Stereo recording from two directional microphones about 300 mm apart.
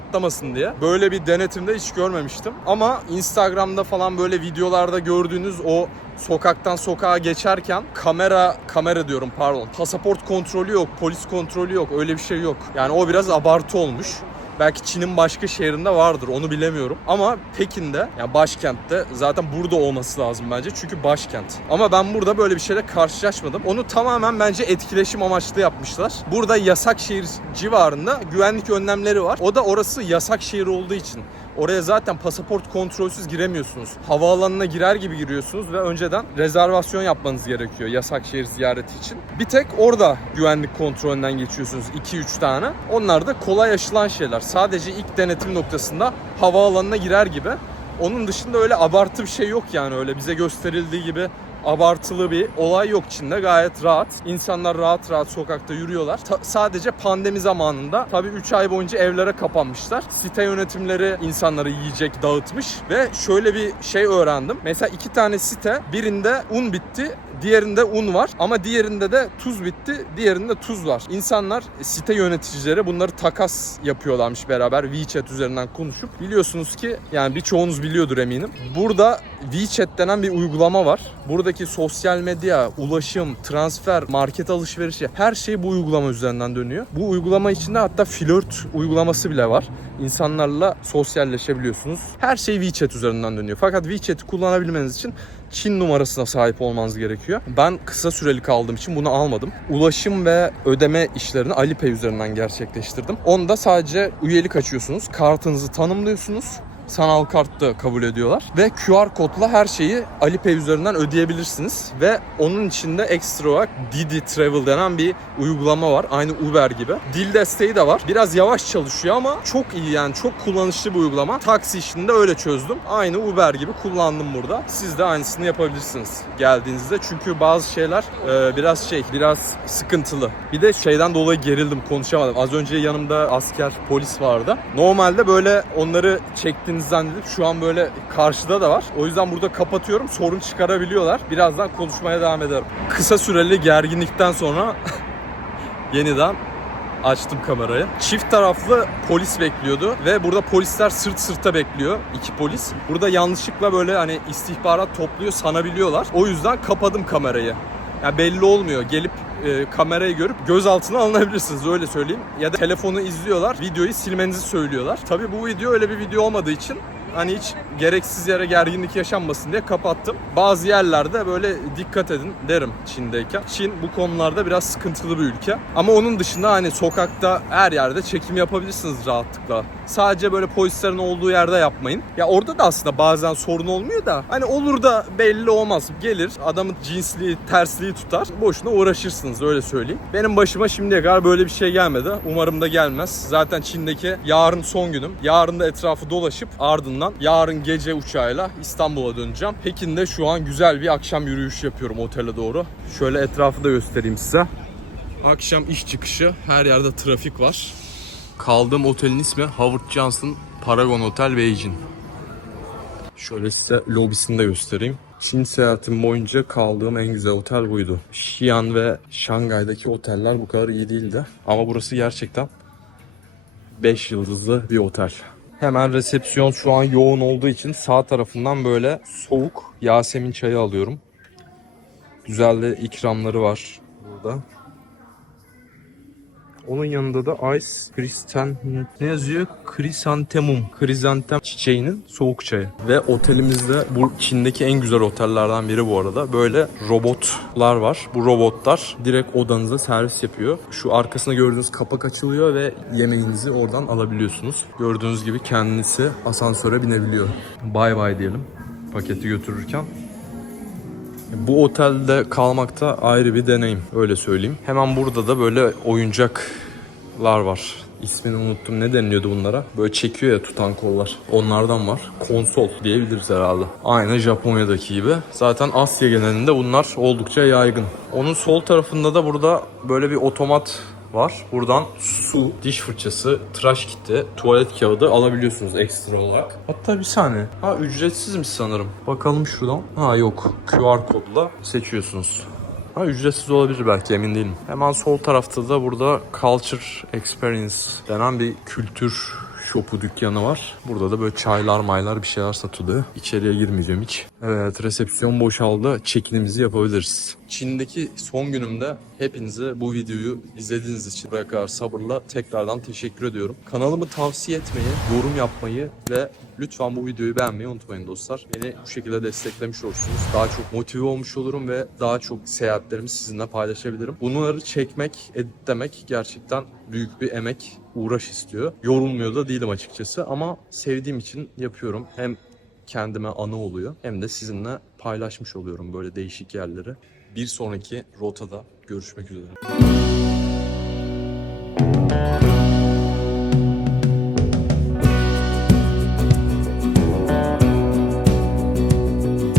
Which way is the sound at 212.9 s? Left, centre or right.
Centre.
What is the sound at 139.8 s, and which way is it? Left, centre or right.
Speech, centre.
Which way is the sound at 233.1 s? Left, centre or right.
Centre.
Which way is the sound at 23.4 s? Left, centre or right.
Centre.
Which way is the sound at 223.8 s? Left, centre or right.
Centre.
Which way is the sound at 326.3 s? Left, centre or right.
Centre.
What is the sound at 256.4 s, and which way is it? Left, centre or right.
Speech, centre.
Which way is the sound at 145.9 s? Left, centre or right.
Centre.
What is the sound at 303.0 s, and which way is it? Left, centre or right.
Speech, centre.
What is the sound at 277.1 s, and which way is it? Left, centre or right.
Speech, centre.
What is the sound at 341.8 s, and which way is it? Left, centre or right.
Music, centre.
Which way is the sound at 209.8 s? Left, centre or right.
Centre.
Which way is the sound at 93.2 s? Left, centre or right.
Centre.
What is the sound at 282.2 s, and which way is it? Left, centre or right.
A man's voice, centre.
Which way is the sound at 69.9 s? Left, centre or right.
Centre.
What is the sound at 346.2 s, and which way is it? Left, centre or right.
Music, centre.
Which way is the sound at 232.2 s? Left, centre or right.
Centre.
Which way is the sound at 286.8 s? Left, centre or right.
Centre.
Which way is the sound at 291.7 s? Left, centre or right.
Centre.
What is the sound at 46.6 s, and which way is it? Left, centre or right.
Speech, centre.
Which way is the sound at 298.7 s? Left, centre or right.
Centre.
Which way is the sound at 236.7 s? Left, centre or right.
Centre.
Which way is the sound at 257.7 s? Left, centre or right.
Centre.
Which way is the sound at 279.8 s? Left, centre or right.
Centre.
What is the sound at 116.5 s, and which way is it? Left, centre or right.
Speech, centre.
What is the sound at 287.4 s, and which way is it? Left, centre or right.
A man's voice, centre.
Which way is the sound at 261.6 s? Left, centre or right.
Centre.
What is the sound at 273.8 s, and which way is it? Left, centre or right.
Speech, centre.